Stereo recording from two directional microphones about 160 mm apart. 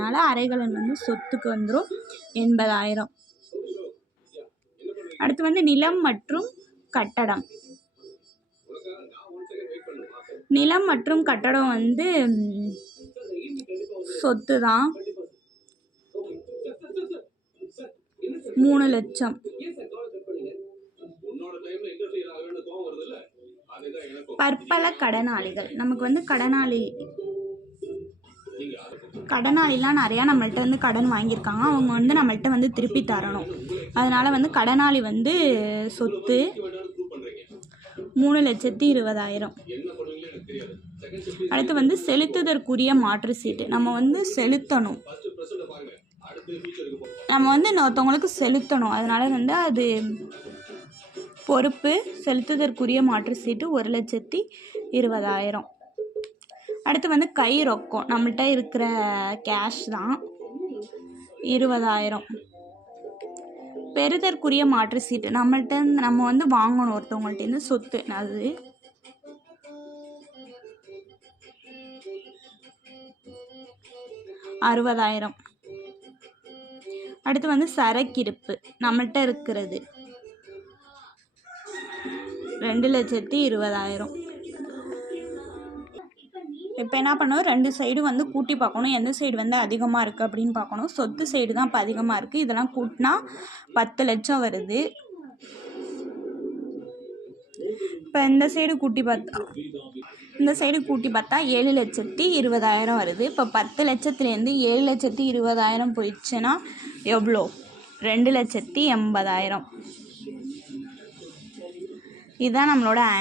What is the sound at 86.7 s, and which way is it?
A woman's voice, 30° right (ahead or behind).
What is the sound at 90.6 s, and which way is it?
A woman's voice, 25° right (ahead or behind).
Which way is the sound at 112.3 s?
15° right (ahead or behind).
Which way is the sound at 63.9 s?
20° right (ahead or behind).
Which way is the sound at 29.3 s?
20° right (ahead or behind).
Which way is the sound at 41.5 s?
20° right (ahead or behind).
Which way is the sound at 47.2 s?
30° right (ahead or behind).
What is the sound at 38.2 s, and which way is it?
A woman's voice, 20° right (ahead or behind).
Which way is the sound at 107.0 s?
15° right (ahead or behind).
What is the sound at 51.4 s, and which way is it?
A woman's voice, 20° right (ahead or behind).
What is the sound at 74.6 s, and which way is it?
A woman's voice, 15° right (ahead or behind).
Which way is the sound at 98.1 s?
15° right (ahead or behind).